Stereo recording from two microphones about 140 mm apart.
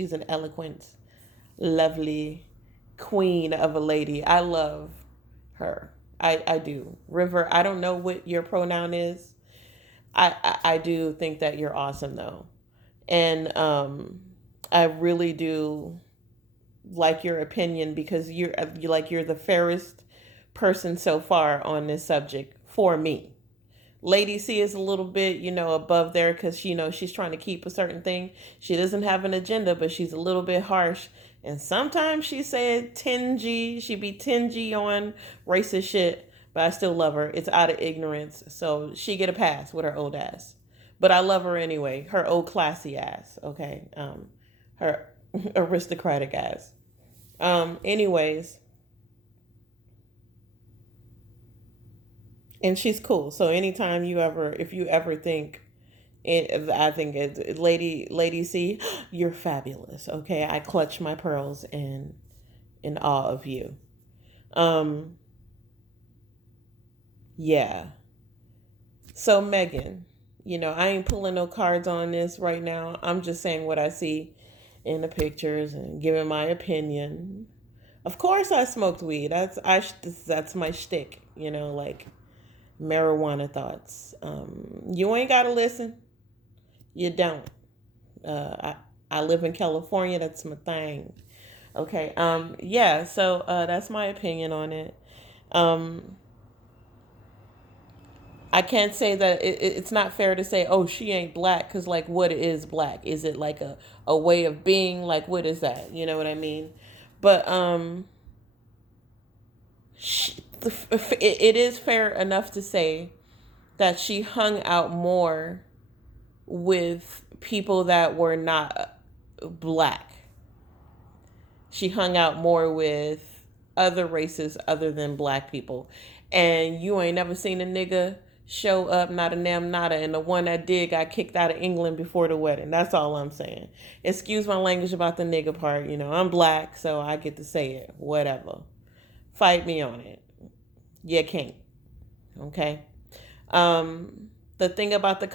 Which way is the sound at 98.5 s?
45° right (ahead or behind).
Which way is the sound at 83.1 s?
50° right (ahead or behind).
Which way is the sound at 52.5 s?
60° right (ahead or behind).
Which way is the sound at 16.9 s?
55° right (ahead or behind).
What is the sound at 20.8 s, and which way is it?
Speech, 50° right (ahead or behind).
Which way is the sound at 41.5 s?
50° right (ahead or behind).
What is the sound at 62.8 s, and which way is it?
Speech, 55° right (ahead or behind).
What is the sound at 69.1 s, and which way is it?
A woman's voice, 50° right (ahead or behind).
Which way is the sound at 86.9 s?
50° right (ahead or behind).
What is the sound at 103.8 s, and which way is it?
Speech, 40° right (ahead or behind).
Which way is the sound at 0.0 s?
55° right (ahead or behind).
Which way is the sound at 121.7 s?
45° right (ahead or behind).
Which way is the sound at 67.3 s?
50° right (ahead or behind).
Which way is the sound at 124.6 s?
45° right (ahead or behind).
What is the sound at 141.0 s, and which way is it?
Speech, 50° right (ahead or behind).